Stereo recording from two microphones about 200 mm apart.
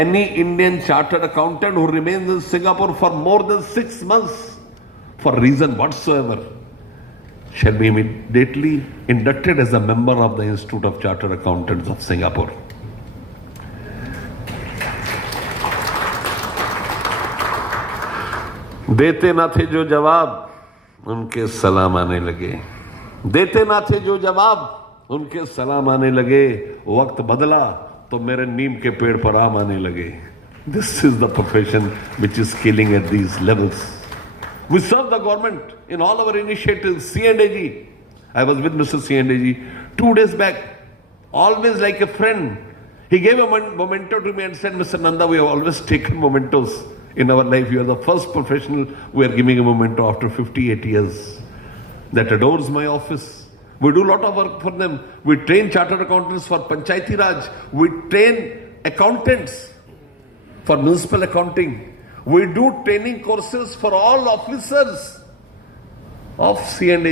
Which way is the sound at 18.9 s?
5° right (ahead or behind).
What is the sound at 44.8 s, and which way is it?
A man's voice, 40° left (ahead or behind).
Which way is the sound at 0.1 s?
30° left (ahead or behind).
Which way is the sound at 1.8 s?
45° left (ahead or behind).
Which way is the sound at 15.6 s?
30° left (ahead or behind).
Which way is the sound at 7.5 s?
35° left (ahead or behind).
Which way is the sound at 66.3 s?
40° left (ahead or behind).